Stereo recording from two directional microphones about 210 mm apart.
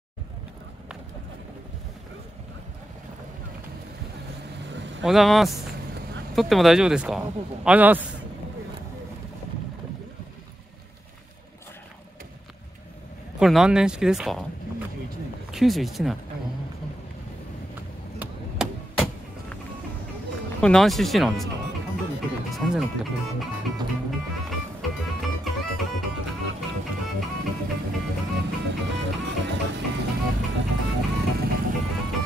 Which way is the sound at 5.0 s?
Centre (ahead or behind).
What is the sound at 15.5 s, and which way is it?
Speech, centre (ahead or behind).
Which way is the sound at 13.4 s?
Centre (ahead or behind).